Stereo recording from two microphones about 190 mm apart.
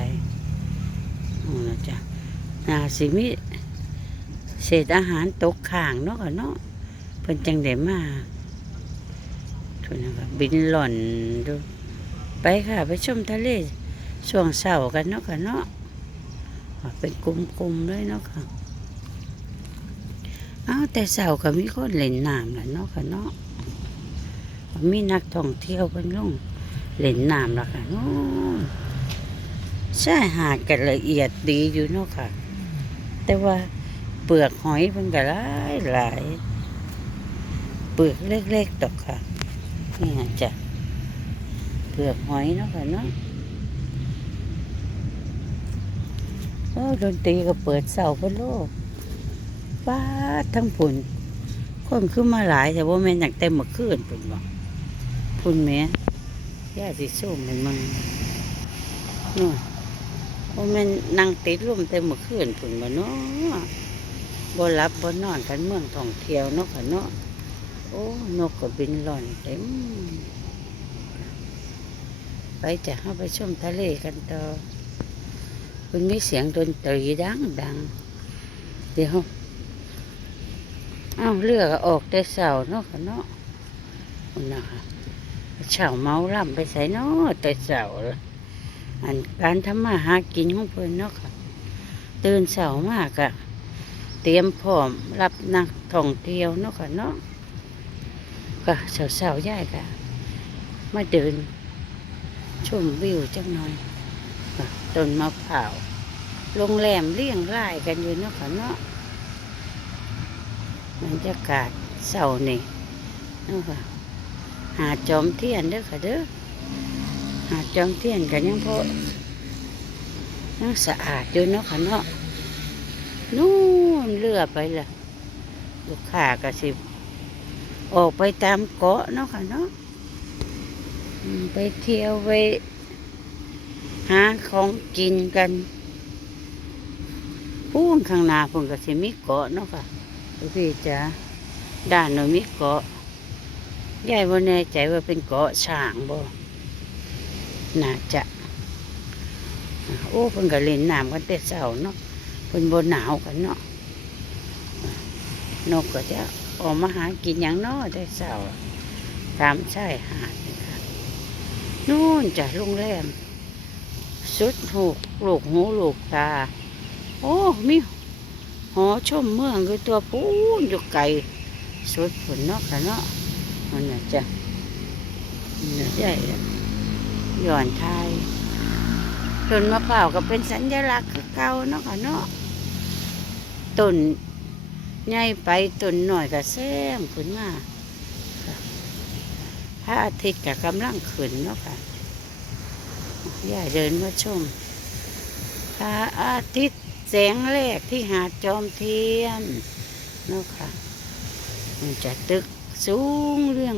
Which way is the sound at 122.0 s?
60° right (ahead or behind).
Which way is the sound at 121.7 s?
60° right (ahead or behind).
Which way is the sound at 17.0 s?
5° right (ahead or behind).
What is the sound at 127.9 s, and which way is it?
Speech, centre (ahead or behind).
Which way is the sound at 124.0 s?
5° left (ahead or behind).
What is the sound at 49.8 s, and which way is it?
Speech, 10° left (ahead or behind).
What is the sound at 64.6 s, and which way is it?
Speech, 5° right (ahead or behind).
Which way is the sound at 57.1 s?
40° left (ahead or behind).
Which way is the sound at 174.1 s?
20° right (ahead or behind).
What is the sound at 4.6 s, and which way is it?
Speech, centre (ahead or behind).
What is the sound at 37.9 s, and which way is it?
Speech, centre (ahead or behind).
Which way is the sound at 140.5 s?
10° left (ahead or behind).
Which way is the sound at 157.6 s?
10° right (ahead or behind).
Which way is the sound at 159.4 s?
Centre (ahead or behind).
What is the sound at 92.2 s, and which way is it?
Speech, 5° left (ahead or behind).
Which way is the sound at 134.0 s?
5° left (ahead or behind).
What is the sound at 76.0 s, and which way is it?
Speech, centre (ahead or behind).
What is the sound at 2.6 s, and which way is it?
Speech, centre (ahead or behind).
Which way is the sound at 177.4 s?
10° right (ahead or behind).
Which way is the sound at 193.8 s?
5° right (ahead or behind).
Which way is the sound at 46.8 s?
10° left (ahead or behind).